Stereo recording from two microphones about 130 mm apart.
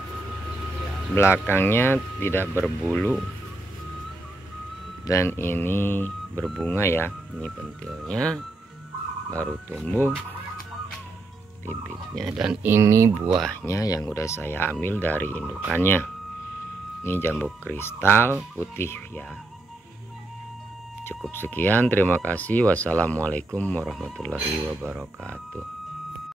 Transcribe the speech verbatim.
belakangnya tidak berbulu, dan ini berbunga ya. Ini pentilnya baru tumbuh bibitnya, dan ini buahnya yang udah saya ambil dari indukannya. Ini jambu kristal putih ya. Cukup sekian, terima kasih. Wassalamualaikum warahmatullahi wabarakatuh.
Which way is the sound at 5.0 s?
20° left (ahead or behind).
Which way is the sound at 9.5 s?
Centre (ahead or behind).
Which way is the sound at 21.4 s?
15° left (ahead or behind).